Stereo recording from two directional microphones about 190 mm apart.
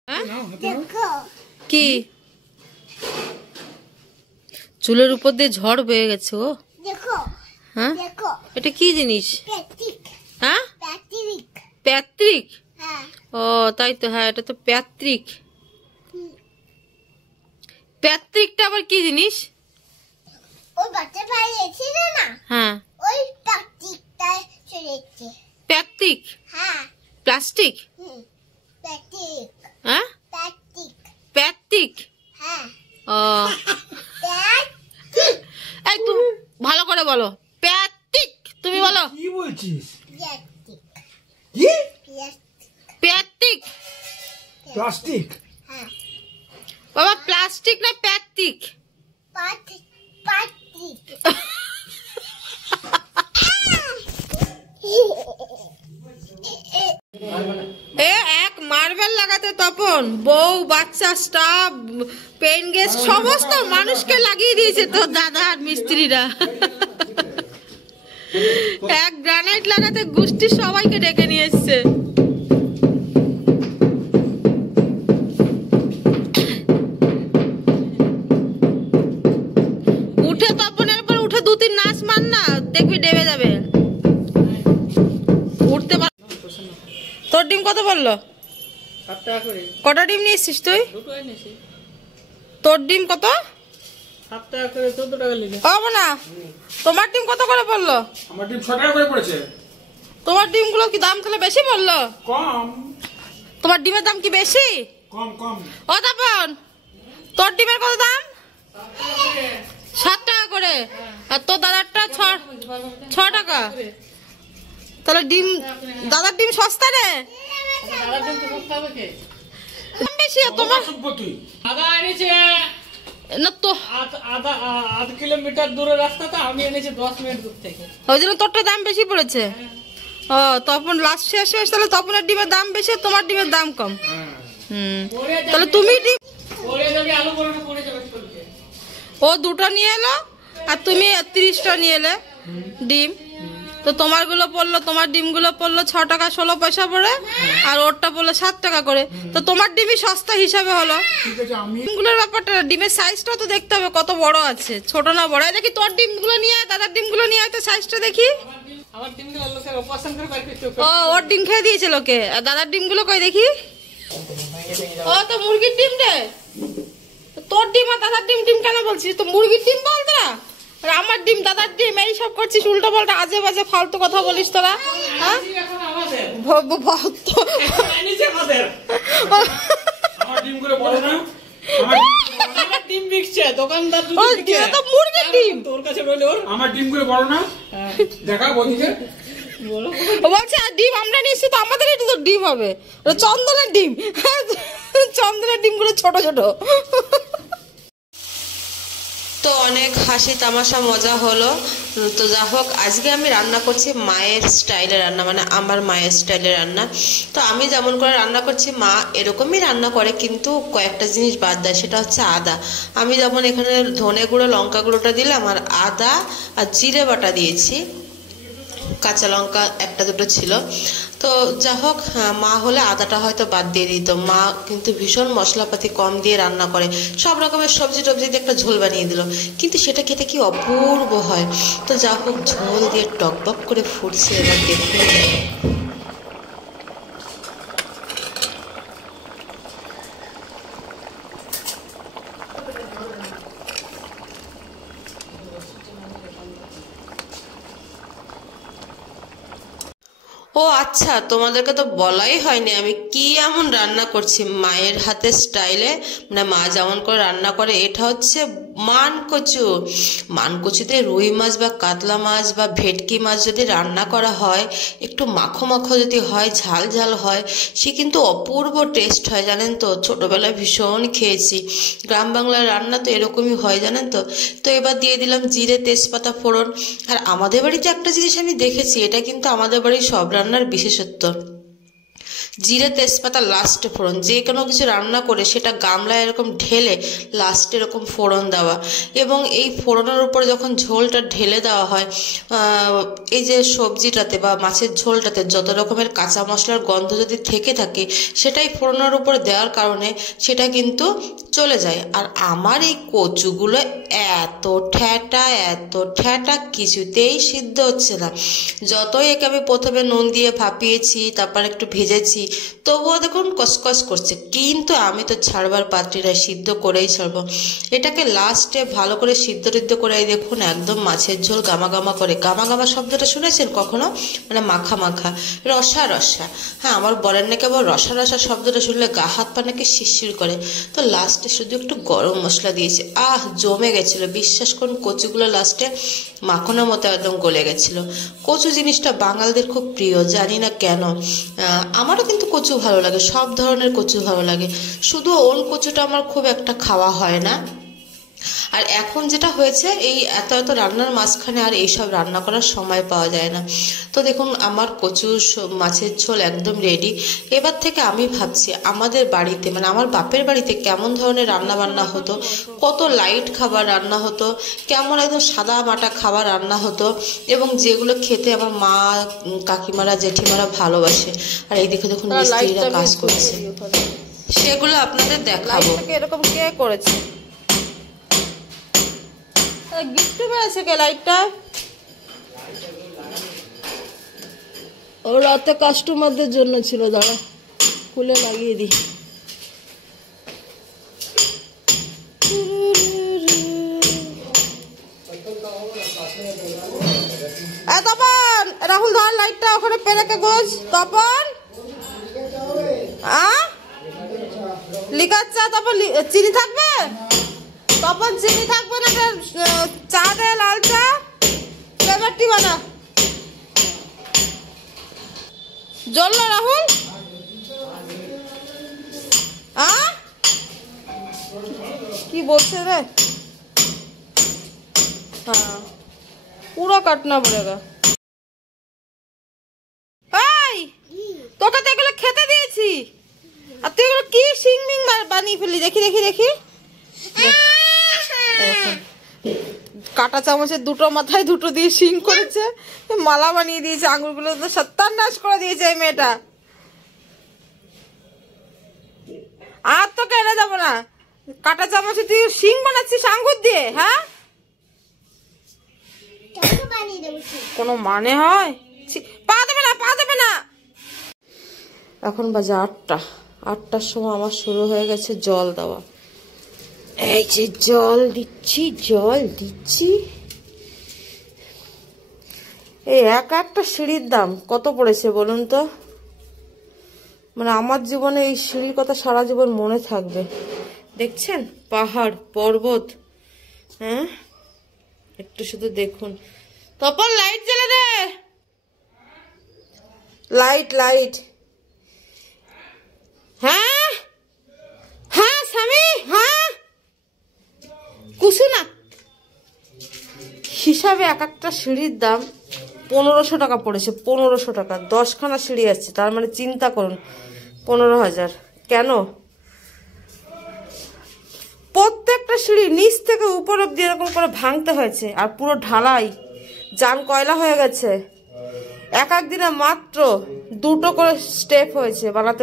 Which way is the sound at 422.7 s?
25° left (ahead or behind).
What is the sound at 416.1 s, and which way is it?
Child singing, 5° left (ahead or behind).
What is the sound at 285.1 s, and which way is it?
Speech, 40° left (ahead or behind).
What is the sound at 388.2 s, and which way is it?
Speech, 40° left (ahead or behind).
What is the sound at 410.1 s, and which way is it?
Child singing, 10° left (ahead or behind).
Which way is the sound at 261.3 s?
45° left (ahead or behind).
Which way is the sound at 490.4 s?
15° left (ahead or behind).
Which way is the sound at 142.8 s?
15° left (ahead or behind).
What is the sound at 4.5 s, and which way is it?
A woman's voice, 10° left (ahead or behind).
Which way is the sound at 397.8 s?
20° left (ahead or behind).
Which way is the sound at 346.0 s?
40° left (ahead or behind).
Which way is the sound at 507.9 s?
5° left (ahead or behind).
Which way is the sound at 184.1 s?
10° left (ahead or behind).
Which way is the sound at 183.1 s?
45° left (ahead or behind).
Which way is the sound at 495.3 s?
10° left (ahead or behind).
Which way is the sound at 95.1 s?
20° left (ahead or behind).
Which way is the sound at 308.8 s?
40° left (ahead or behind).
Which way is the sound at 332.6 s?
40° left (ahead or behind).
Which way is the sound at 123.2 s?
5° left (ahead or behind).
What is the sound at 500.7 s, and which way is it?
A woman's voice, centre (ahead or behind).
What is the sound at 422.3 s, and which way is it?
Speech, 35° left (ahead or behind).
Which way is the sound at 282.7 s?
45° left (ahead or behind).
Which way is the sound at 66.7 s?
Centre (ahead or behind).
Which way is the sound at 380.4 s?
25° left (ahead or behind).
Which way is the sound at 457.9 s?
5° left (ahead or behind).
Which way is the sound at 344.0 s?
40° left (ahead or behind).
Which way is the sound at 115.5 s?
25° left (ahead or behind).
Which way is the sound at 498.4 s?
10° right (ahead or behind).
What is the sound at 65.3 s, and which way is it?
Speech, 15° right (ahead or behind).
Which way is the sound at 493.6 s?
5° left (ahead or behind).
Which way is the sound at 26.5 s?
15° left (ahead or behind).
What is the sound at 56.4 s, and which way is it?
Babbling, 60° left (ahead or behind).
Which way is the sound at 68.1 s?
Centre (ahead or behind).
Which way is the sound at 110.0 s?
5° right (ahead or behind).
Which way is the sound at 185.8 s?
60° left (ahead or behind).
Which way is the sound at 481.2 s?
Centre (ahead or behind).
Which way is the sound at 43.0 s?
Centre (ahead or behind).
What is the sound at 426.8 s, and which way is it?
A woman's voice, 30° left (ahead or behind).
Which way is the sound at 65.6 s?
Centre (ahead or behind).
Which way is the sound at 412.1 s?
25° left (ahead or behind).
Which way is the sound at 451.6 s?
10° left (ahead or behind).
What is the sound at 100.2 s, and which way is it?
A woman's voice, 5° right (ahead or behind).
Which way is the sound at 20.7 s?
15° left (ahead or behind).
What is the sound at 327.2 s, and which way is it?
A woman's voice, 40° left (ahead or behind).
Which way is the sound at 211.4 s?
40° left (ahead or behind).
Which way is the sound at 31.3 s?
5° left (ahead or behind).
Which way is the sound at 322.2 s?
40° left (ahead or behind).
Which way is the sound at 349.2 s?
40° left (ahead or behind).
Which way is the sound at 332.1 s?
35° left (ahead or behind).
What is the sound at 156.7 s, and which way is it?
A woman's voice, 5° left (ahead or behind).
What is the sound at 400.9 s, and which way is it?
A child's voice, 25° left (ahead or behind).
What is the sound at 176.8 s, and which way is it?
Laughter, 25° left (ahead or behind).